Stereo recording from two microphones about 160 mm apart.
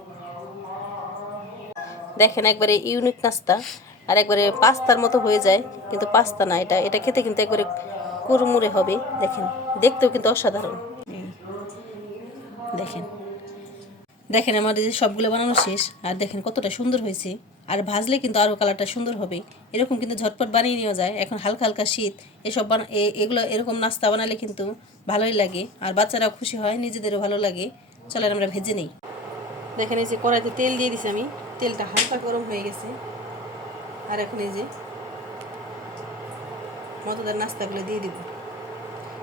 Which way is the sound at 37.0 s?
65° right (ahead or behind).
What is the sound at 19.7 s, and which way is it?
A woman's voice, 35° left (ahead or behind).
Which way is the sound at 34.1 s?
65° right (ahead or behind).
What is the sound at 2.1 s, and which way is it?
A woman's voice, 20° left (ahead or behind).